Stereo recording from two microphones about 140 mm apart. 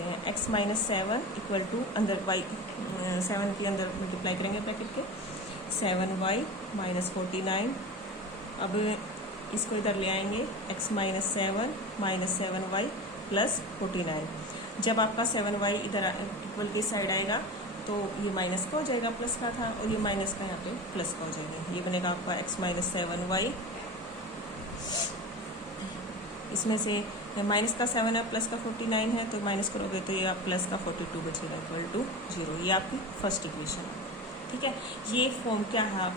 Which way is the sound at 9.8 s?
40° left (ahead or behind).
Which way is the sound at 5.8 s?
40° left (ahead or behind).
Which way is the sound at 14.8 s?
35° left (ahead or behind).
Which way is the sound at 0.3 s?
35° left (ahead or behind).